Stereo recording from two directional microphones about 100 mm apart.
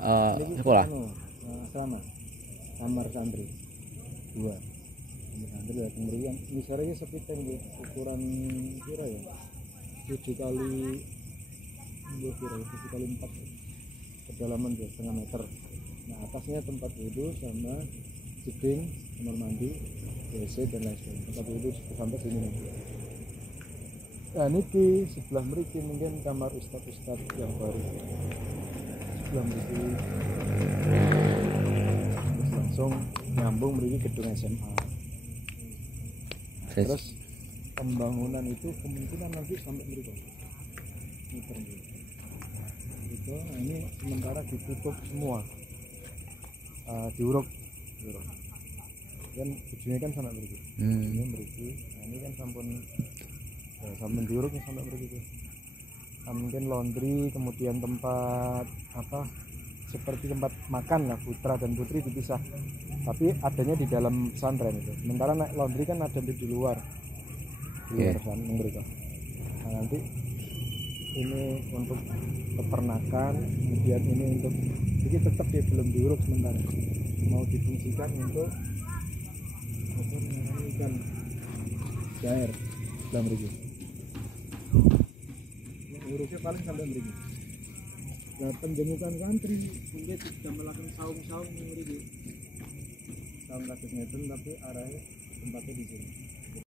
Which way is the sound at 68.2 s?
40° right (ahead or behind).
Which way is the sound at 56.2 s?
35° right (ahead or behind).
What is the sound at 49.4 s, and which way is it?
Speech, 25° right (ahead or behind).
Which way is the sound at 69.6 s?
25° right (ahead or behind).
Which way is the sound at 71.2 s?
35° right (ahead or behind).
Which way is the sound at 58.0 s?
35° right (ahead or behind).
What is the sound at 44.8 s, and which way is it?
Speech, 40° right (ahead or behind).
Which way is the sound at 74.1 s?
Centre (ahead or behind).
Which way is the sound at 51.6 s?
20° right (ahead or behind).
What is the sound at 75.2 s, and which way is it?
Speech, 45° right (ahead or behind).